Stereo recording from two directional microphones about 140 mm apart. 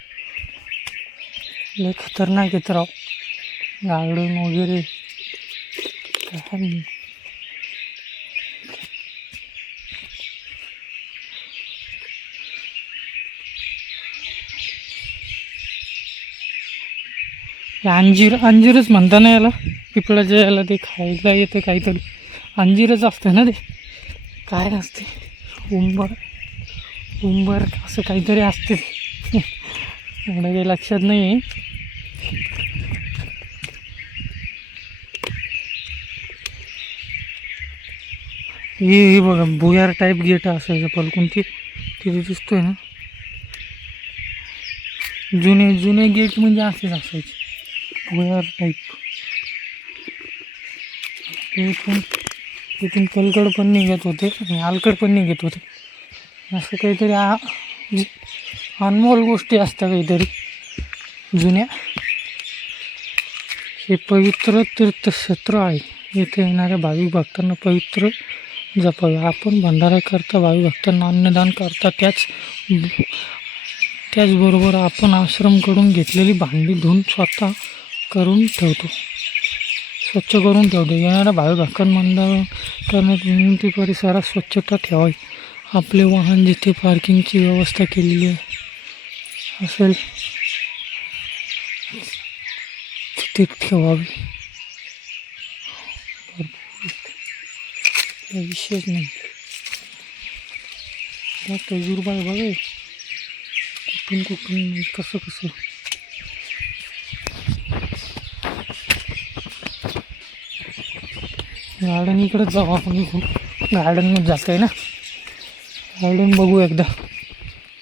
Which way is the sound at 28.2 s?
35° right (ahead or behind).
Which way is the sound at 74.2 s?
90° left.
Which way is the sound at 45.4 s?
20° right (ahead or behind).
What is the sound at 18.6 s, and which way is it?
Speech, 40° right (ahead or behind).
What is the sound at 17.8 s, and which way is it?
Speech, 40° right (ahead or behind).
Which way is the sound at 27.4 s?
20° right (ahead or behind).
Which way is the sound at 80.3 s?
25° left (ahead or behind).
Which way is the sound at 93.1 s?
15° left (ahead or behind).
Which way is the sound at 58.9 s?
25° right (ahead or behind).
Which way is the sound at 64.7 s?
30° right (ahead or behind).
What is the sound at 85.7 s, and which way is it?
Speech, 80° left.